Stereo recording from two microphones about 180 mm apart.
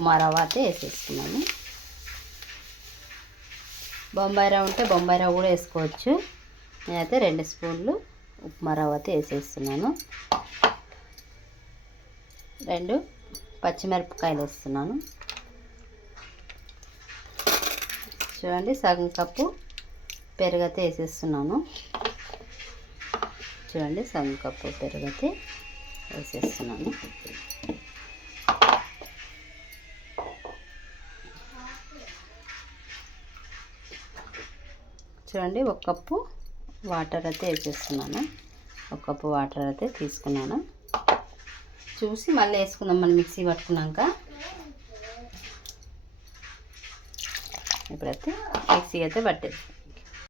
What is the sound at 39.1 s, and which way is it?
Speech, 5° right (ahead or behind).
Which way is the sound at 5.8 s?
10° right (ahead or behind).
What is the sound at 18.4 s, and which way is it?
A woman's voice, 15° right (ahead or behind).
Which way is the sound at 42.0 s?
30° right (ahead or behind).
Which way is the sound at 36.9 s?
Centre (ahead or behind).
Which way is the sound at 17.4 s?
40° right (ahead or behind).